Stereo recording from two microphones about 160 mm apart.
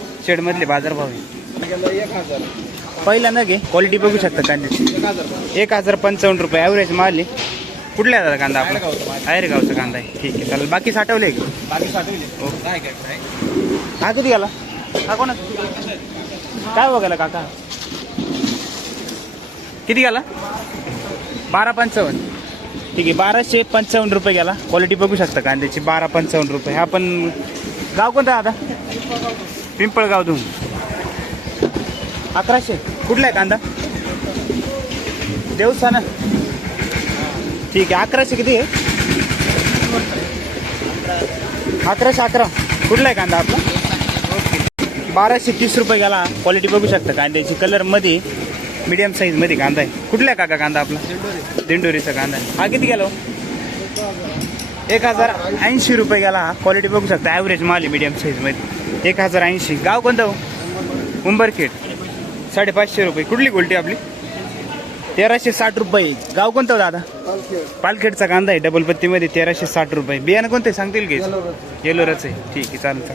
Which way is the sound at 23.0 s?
40° right (ahead or behind).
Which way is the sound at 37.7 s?
10° right (ahead or behind).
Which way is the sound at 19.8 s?
5° right (ahead or behind).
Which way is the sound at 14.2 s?
35° right (ahead or behind).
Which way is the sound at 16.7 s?
25° right (ahead or behind).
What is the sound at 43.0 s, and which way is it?
Speech, 5° right (ahead or behind).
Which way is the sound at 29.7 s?
10° right (ahead or behind).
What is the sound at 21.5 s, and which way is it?
Speech, 15° right (ahead or behind).